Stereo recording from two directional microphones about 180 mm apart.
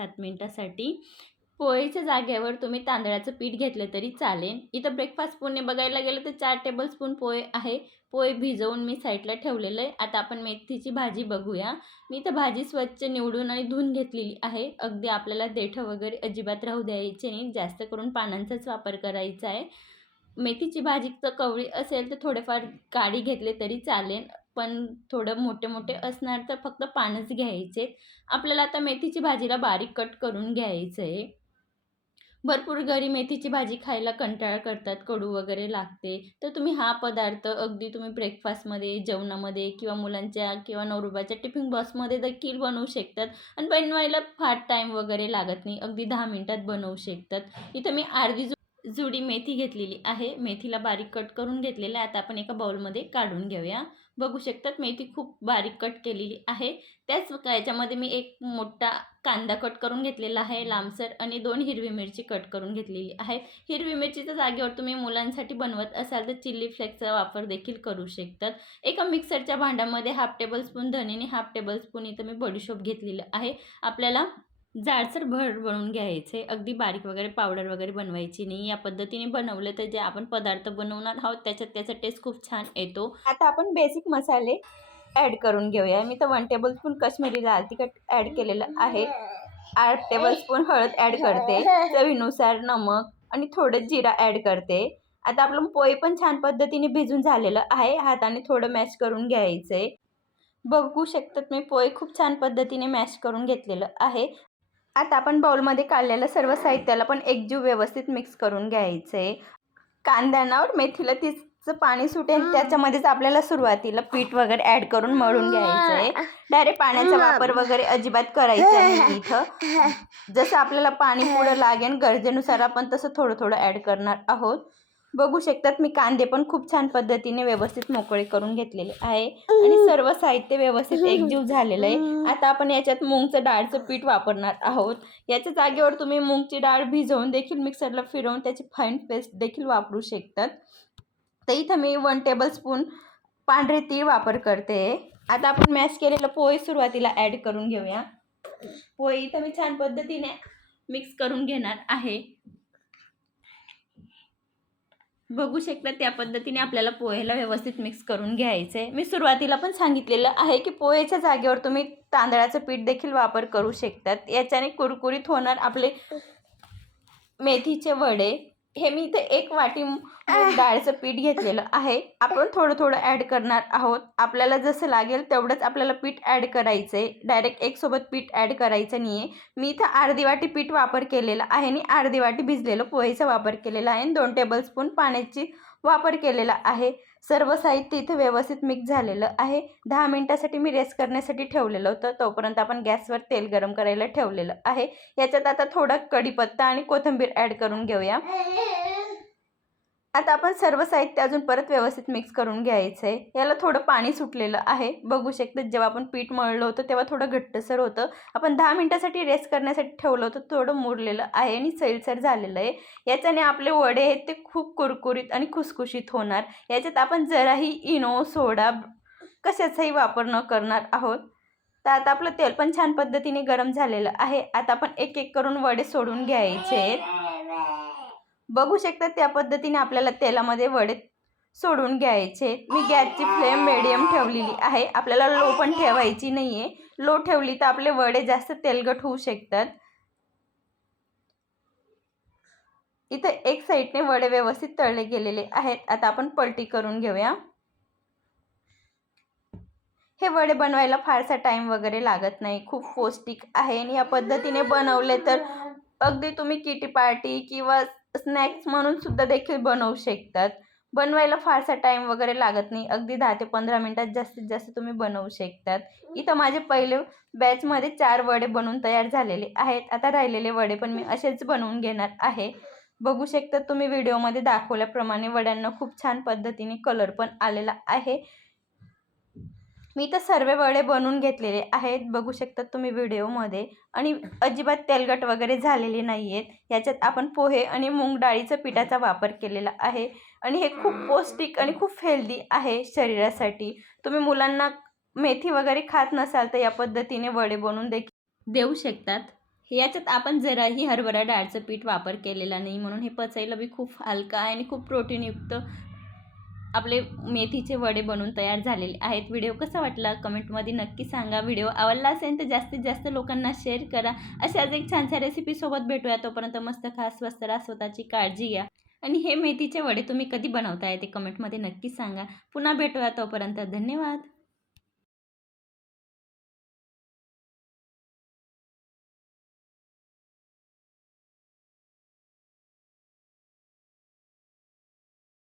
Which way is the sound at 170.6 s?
20° left (ahead or behind).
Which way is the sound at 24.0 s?
25° left (ahead or behind).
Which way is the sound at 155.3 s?
10° left (ahead or behind).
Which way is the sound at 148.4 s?
25° left (ahead or behind).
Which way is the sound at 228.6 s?
20° left (ahead or behind).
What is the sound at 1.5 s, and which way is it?
A woman's voice, 20° left (ahead or behind).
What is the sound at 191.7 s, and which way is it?
A woman's voice, 20° left (ahead or behind).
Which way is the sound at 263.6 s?
15° left (ahead or behind).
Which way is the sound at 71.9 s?
25° left (ahead or behind).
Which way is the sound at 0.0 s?
35° left (ahead or behind).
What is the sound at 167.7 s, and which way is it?
A woman's voice, 20° left (ahead or behind).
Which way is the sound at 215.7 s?
15° left (ahead or behind).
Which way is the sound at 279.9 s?
20° left (ahead or behind).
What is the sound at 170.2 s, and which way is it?
A child's voice, 40° left (ahead or behind).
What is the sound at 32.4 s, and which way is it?
A woman's voice, 20° left (ahead or behind).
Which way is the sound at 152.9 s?
35° left (ahead or behind).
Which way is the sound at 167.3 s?
25° left (ahead or behind).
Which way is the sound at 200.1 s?
20° left (ahead or behind).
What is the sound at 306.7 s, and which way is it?
A woman's voice, 15° left (ahead or behind).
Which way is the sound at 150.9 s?
10° left (ahead or behind).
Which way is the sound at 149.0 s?
35° left (ahead or behind).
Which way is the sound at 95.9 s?
25° left (ahead or behind).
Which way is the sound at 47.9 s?
25° left (ahead or behind).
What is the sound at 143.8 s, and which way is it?
A woman's voice, 20° left (ahead or behind).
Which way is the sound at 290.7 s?
Centre (ahead or behind).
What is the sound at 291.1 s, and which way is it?
A woman's voice, 15° left (ahead or behind).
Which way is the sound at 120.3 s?
20° left (ahead or behind).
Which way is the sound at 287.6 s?
15° left (ahead or behind).